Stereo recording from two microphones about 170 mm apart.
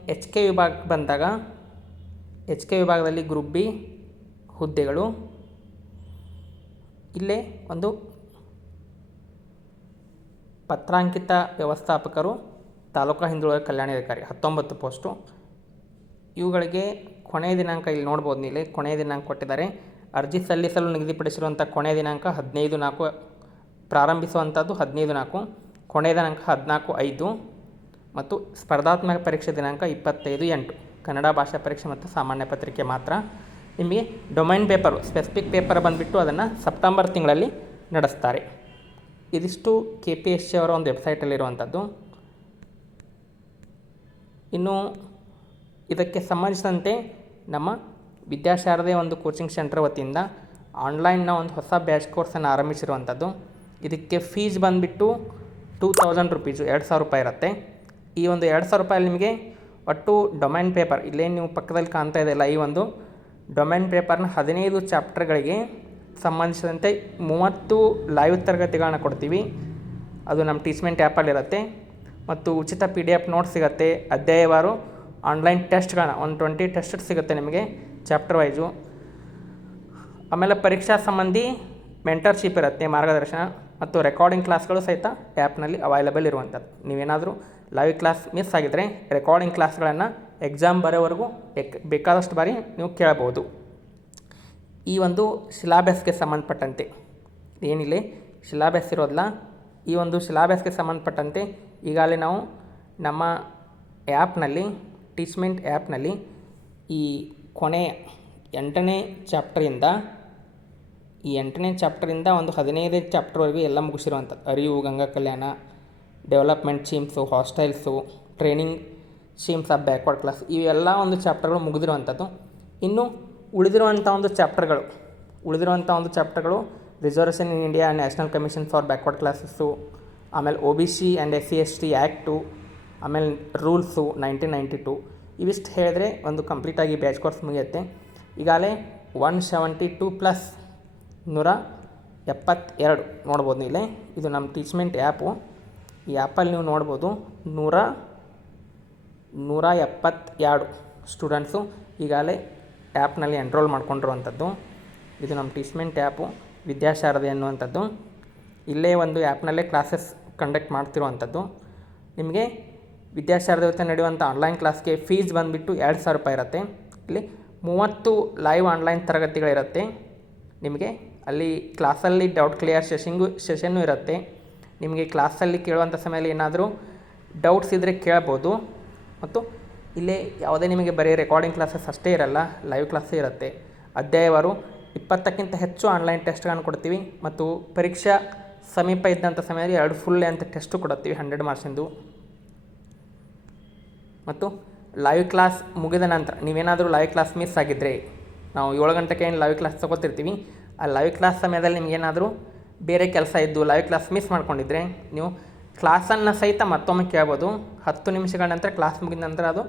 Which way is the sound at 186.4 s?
15° left (ahead or behind).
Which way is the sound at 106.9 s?
25° left (ahead or behind).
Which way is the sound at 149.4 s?
25° left (ahead or behind).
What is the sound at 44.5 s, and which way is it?
A woman's voice, 10° left (ahead or behind).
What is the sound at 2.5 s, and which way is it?
Speech, 10° left (ahead or behind).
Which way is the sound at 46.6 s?
10° left (ahead or behind).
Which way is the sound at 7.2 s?
10° left (ahead or behind).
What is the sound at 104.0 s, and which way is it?
Speech, 10° left (ahead or behind).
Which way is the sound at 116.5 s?
35° left (ahead or behind).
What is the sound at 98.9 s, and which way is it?
A woman's voice, 20° left (ahead or behind).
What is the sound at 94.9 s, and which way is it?
A man's voice, 15° left (ahead or behind).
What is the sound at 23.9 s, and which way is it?
A woman's voice, 5° left (ahead or behind).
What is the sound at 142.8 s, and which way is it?
A man's voice, 20° left (ahead or behind).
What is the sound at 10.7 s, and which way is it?
Speech, 20° left (ahead or behind).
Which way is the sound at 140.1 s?
25° left (ahead or behind).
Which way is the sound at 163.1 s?
10° left (ahead or behind).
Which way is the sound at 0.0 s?
15° left (ahead or behind).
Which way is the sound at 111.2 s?
35° left (ahead or behind).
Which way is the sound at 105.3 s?
10° left (ahead or behind).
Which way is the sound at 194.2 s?
10° left (ahead or behind).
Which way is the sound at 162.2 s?
10° left (ahead or behind).